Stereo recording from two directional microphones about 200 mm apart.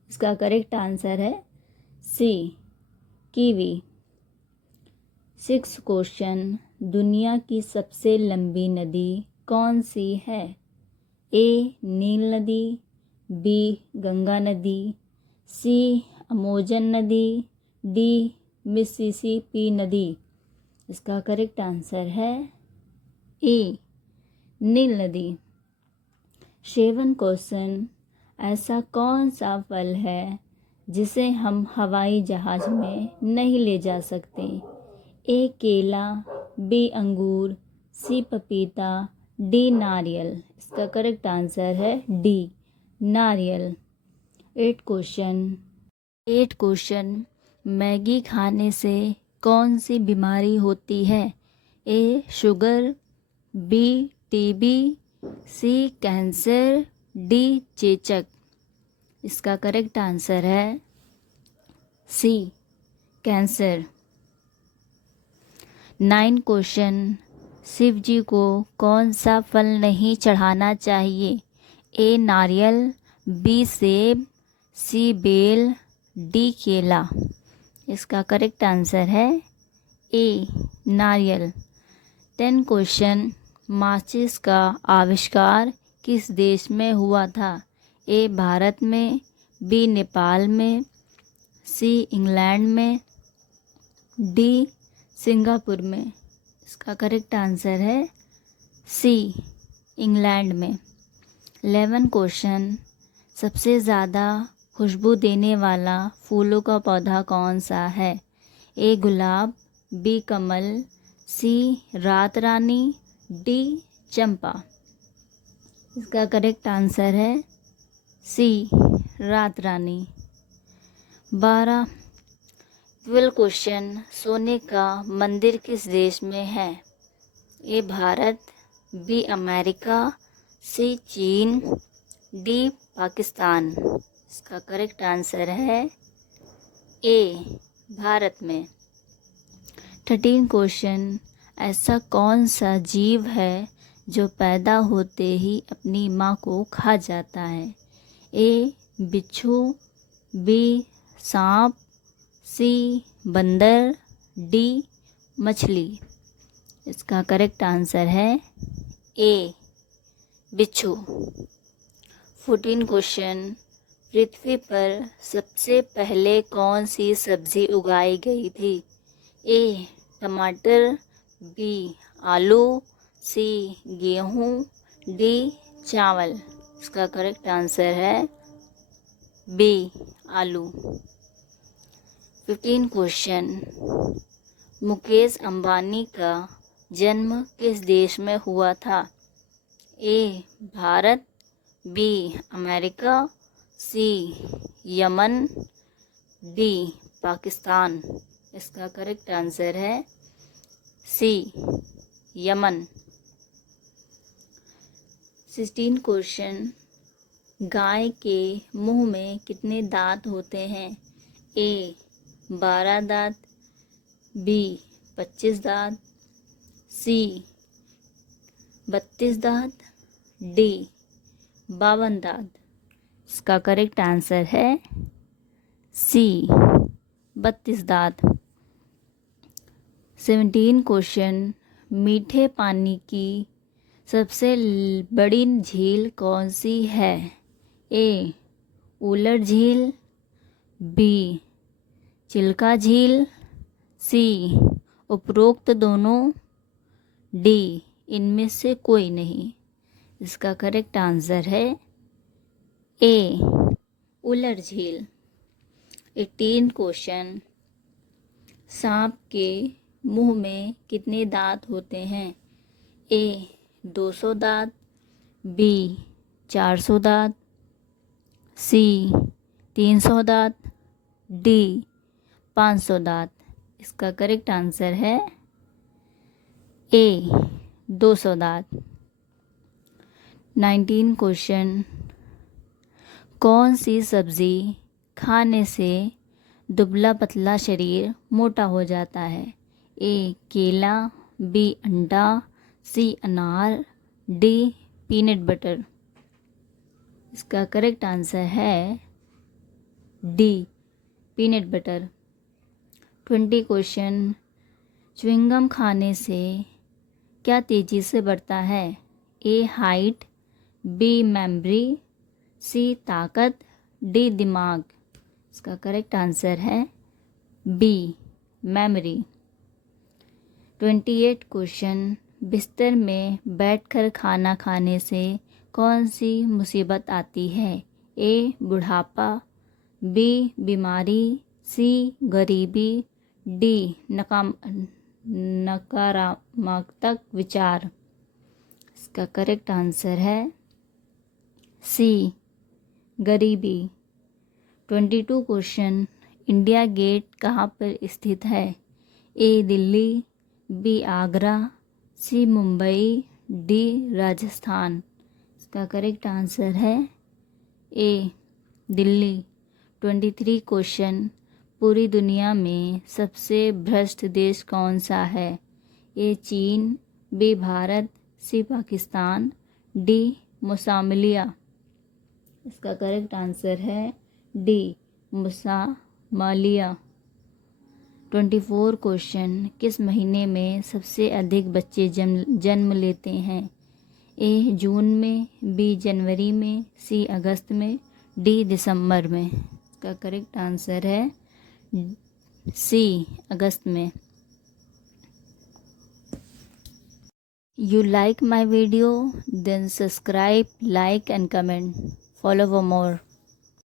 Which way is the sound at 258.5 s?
55° left (ahead or behind).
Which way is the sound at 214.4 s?
55° left (ahead or behind).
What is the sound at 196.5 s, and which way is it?
A woman's voice, 55° left (ahead or behind).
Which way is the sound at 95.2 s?
55° left (ahead or behind).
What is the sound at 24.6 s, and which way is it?
A woman's voice, 40° left (ahead or behind).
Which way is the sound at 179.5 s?
55° left (ahead or behind).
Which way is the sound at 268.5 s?
50° left (ahead or behind).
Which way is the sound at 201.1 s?
55° left (ahead or behind).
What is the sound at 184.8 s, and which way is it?
A woman's voice, 60° left (ahead or behind).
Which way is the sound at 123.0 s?
55° left (ahead or behind).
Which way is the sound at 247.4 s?
55° left (ahead or behind).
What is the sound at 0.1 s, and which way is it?
A woman's voice, 35° left (ahead or behind).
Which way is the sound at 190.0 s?
55° left (ahead or behind).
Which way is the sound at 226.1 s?
55° left (ahead or behind).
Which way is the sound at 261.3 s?
55° left (ahead or behind).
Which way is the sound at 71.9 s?
55° left (ahead or behind).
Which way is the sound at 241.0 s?
50° left (ahead or behind).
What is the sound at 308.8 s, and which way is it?
A woman's voice, 50° left (ahead or behind).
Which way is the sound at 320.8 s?
45° left (ahead or behind).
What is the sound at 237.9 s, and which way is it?
A woman's voice, 50° left (ahead or behind).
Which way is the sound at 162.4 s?
55° left (ahead or behind).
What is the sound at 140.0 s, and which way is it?
Speech, 55° left (ahead or behind).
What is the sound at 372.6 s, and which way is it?
A woman's voice, 35° left (ahead or behind).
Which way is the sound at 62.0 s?
50° left (ahead or behind).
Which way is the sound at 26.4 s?
35° left (ahead or behind).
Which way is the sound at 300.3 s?
50° left (ahead or behind).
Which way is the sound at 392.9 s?
50° left (ahead or behind).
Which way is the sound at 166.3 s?
55° left (ahead or behind).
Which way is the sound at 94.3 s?
55° left (ahead or behind).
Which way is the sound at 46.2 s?
55° left (ahead or behind).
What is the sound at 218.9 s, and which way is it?
Speech, 55° left (ahead or behind).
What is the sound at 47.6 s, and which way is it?
A woman's voice, 55° left (ahead or behind).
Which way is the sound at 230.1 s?
50° left (ahead or behind).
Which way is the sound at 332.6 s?
50° left (ahead or behind).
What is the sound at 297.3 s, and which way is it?
A woman's voice, 55° left (ahead or behind).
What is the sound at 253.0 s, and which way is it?
A woman's voice, 55° left (ahead or behind).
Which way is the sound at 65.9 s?
55° left (ahead or behind).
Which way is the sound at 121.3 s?
55° left (ahead or behind).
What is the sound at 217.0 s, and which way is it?
Speech, 55° left (ahead or behind).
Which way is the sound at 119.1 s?
55° left (ahead or behind).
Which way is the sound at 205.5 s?
60° left (ahead or behind).